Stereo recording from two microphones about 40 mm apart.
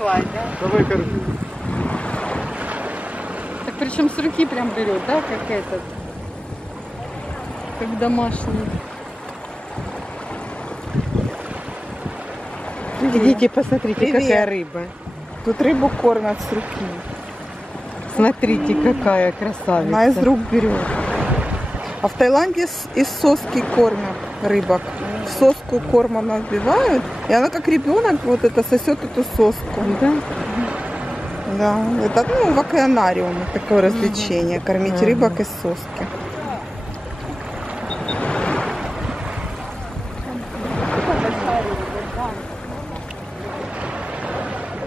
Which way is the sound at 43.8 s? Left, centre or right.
Right.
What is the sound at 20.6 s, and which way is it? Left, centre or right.
Speech, left.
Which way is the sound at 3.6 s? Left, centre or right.
Left.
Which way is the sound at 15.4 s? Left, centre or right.
Centre.